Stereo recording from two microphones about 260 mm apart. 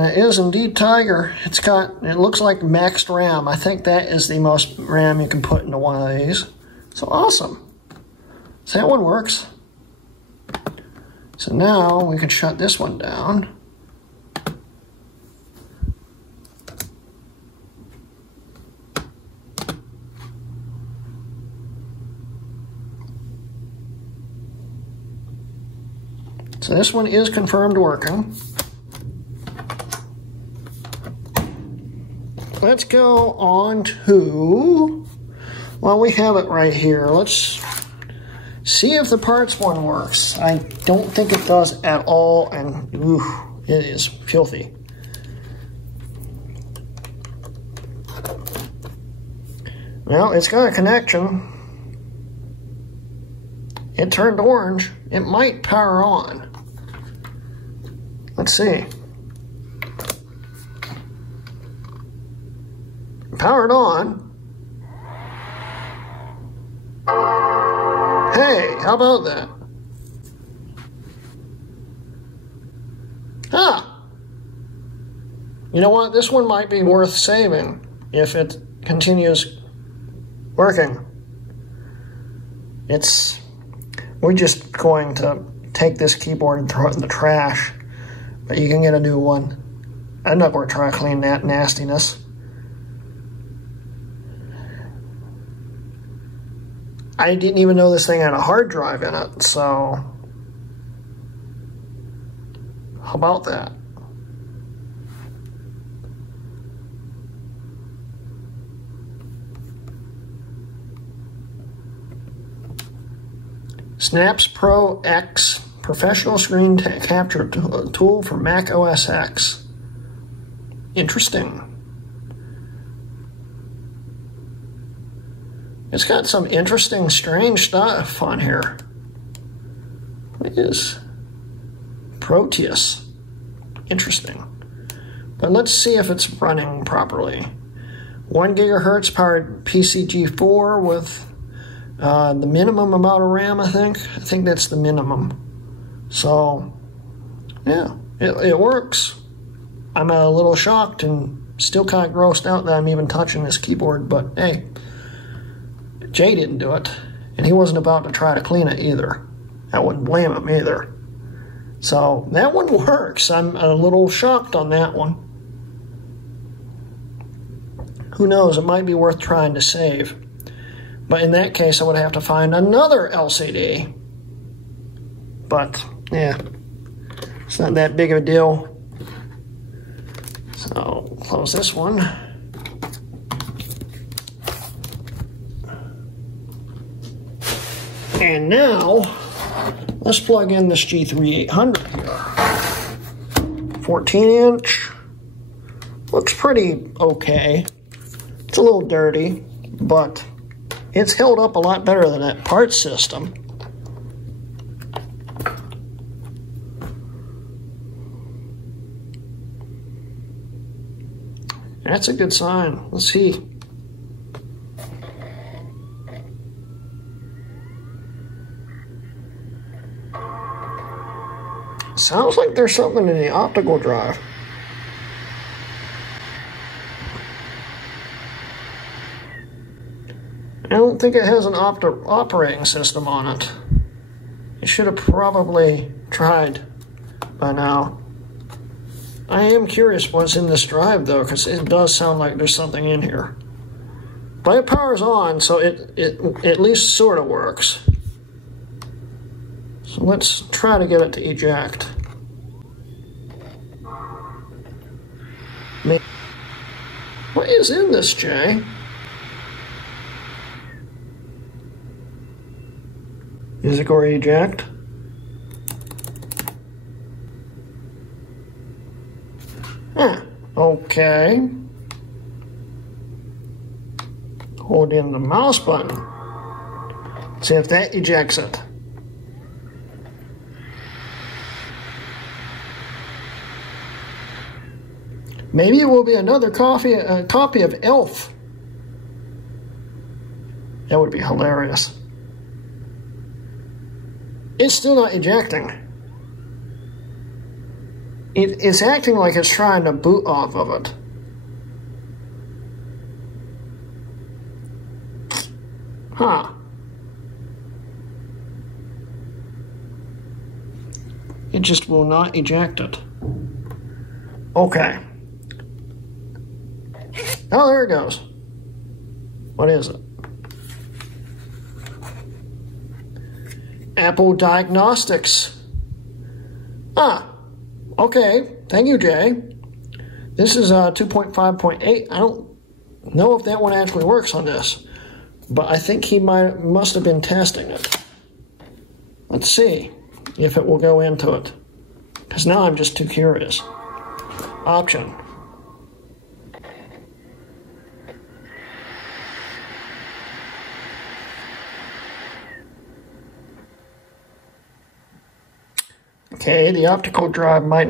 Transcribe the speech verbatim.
It is indeed Tiger. It's got, it looks like maxed RAM. I think that is the most RAM you can put into one of these. So awesome. So that one works. So now we can shut this one down. So this one is confirmed working. Let's go on to, well, we have it right here. Let's see if the parts one works. I don't think it does at all, and ooh, it is filthy. Well, it's got a connection. It turned orange. It might power on. Let's see. Powered on. Hey, how about that? Ah! You know what? This one might be worth saving if it continues working. It's... We're just going to take this keyboard and throw it in the trash. But you can get a new one. I'm not going to try to clean that nastiness. I didn't even know this thing had a hard drive in it, so how about that? Snaps Pro X, professional screen capture tool for Mac O S X. Interesting. It's got some interesting, strange stuff on here. What is Proteus? Interesting. But let's see if it's running properly. One gigahertz powered P C G four with uh, the minimum amount of RAM, I think. I think that's the minimum. So, yeah, it, it works. I'm a little shocked and still kind of grossed out that I'm even touching this keyboard, but hey. Jay didn't do it, and he wasn't about to try to clean it either. I wouldn't blame him either. So that one works. I'm a little shocked on that one. Who knows, it might be worth trying to save. But in that case, I would have to find another L C D. But, yeah, it's not that big of a deal. So, close this one. And now, let's plug in this G three eight hundred here. fourteen inch, Looks pretty okay. It's a little dirty, but it's held up a lot better than that part system. That's a good sign. Let's see. Sounds like there's something in the optical drive. I don't think it has an opt operating system on it. It should have probably tried by now. I am curious what's in this drive though, because it does sound like there's something in here. But it powers on, so it, it at least sort of works. So let's try to get it to eject. What is in this, Jay? Is it going to eject? Huh, okay. Hold in the mouse button. See if that ejects it. Maybe it will be another copy, uh, copy of Elf. That would be hilarious. It's still not ejecting. It, it's acting like it's trying to boot off of it. Huh. It just will not eject it. Okay. Oh, there it goes. What is it? Apple Diagnostics. Ah, okay. Thank you, Jay. This is uh, two point five point eight. I don't know if that one actually works on this, but I think he might must have been testing it. Let's see if it will go into it, because now I'm just too curious. Option. Okay, the optical drive might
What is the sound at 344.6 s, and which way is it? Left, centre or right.
A man's voice, centre.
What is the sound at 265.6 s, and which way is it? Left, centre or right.
Typing, centre.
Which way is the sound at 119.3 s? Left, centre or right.
Centre.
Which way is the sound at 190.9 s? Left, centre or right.
Left.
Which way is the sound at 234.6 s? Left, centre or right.
Centre.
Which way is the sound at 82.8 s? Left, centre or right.
Centre.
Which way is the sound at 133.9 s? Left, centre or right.
Centre.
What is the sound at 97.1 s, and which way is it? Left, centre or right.
Speech, centre.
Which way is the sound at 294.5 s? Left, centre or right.
Centre.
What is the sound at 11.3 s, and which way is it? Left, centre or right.
Speech, centre.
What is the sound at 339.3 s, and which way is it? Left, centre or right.
A man's voice, left.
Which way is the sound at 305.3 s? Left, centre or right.
Centre.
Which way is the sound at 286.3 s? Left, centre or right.
Centre.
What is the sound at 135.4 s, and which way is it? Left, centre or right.
Speech, centre.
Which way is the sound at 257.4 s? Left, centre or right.
Centre.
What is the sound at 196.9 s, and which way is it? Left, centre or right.
Speech, left.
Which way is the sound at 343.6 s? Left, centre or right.
Centre.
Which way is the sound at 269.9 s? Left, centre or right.
Centre.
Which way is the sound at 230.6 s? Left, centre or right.
Centre.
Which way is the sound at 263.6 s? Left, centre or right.
Centre.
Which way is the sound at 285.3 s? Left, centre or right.
Centre.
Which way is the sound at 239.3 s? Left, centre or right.
Left.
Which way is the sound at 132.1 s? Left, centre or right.
Centre.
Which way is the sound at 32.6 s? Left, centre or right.
Left.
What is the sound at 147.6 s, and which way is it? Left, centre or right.
Speech, centre.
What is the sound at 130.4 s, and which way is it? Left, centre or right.
Speech, centre.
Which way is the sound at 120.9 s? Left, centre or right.
Centre.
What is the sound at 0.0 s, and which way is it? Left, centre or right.
Speech, centre.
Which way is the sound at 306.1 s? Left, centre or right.
Centre.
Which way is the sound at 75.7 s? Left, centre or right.
Centre.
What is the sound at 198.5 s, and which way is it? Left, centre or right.
Speech, centre.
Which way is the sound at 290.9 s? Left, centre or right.
Centre.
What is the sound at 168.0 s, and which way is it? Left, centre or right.
Speech, centre.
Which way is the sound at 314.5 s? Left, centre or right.
Centre.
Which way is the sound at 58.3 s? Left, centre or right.
Centre.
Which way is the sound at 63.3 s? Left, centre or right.
Centre.